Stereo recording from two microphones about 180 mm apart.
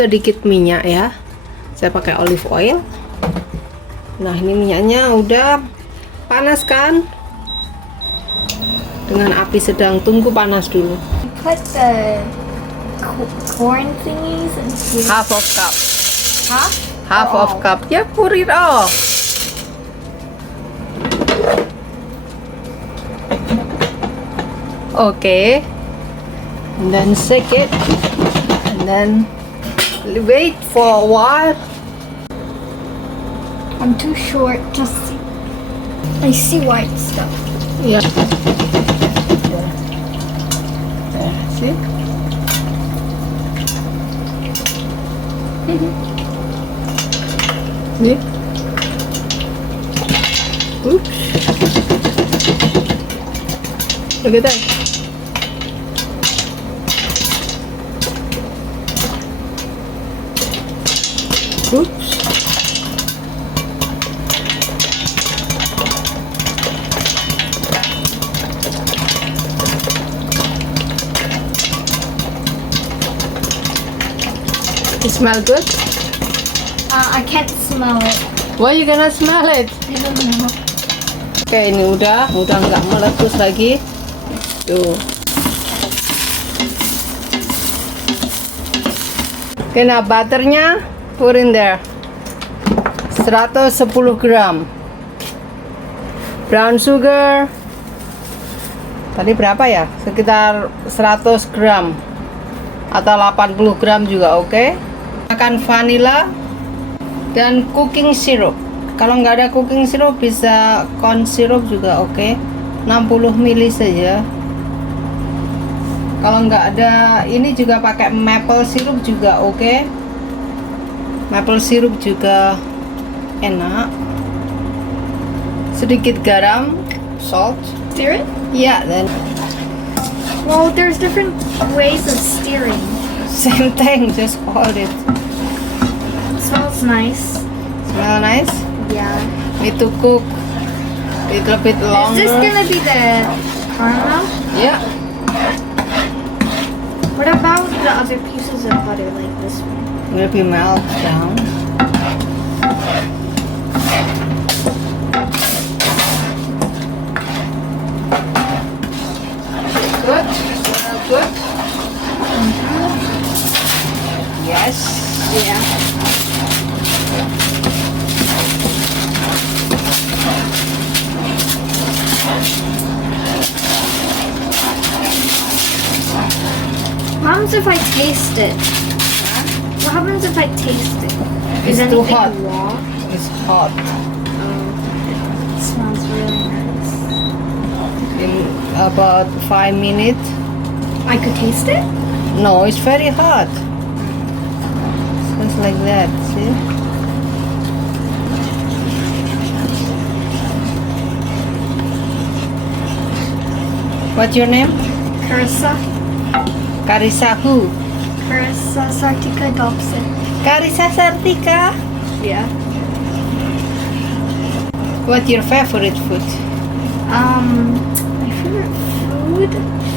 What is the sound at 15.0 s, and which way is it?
Speech, 5° right (ahead or behind).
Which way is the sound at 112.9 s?
50° left (ahead or behind).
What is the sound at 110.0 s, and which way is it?
Speech, 50° left (ahead or behind).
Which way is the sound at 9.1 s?
45° left (ahead or behind).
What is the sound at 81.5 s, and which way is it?
Speech, 20° left (ahead or behind).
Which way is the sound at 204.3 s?
30° left (ahead or behind).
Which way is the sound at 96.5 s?
10° right (ahead or behind).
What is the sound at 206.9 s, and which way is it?
A woman's voice, 35° left (ahead or behind).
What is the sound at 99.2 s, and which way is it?
Speech, 15° right (ahead or behind).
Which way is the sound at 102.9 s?
10° right (ahead or behind).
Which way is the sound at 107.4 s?
55° left (ahead or behind).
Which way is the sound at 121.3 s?
50° left (ahead or behind).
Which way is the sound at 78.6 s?
25° right (ahead or behind).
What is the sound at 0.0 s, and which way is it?
Speech, 50° left (ahead or behind).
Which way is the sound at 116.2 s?
55° left (ahead or behind).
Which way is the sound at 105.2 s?
40° left (ahead or behind).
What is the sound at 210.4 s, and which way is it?
A woman's voice, 40° left (ahead or behind).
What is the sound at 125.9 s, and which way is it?
Speech, 45° left (ahead or behind).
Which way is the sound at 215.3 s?
40° left (ahead or behind).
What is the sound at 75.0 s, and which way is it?
Speech, 20° right (ahead or behind).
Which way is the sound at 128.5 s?
40° left (ahead or behind).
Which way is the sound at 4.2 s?
30° left (ahead or behind).